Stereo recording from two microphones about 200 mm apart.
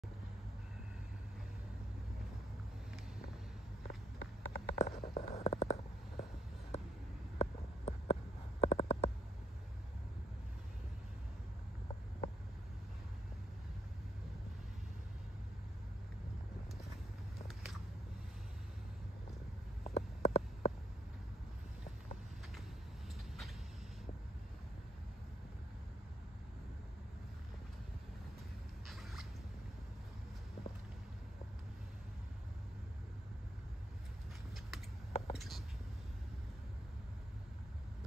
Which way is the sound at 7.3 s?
30° left (ahead or behind).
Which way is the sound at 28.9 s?
Centre (ahead or behind).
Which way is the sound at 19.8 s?
35° left (ahead or behind).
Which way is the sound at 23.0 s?
Centre (ahead or behind).